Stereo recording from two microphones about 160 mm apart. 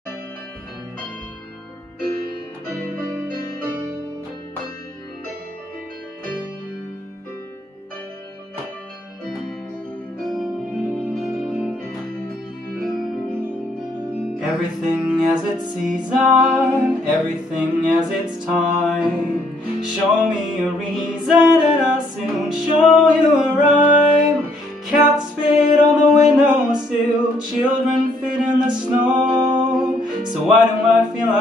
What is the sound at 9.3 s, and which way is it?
Music, centre (ahead or behind).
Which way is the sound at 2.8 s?
65° right (ahead or behind).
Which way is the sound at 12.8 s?
Centre (ahead or behind).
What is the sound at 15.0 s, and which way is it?
Music, 5° right (ahead or behind).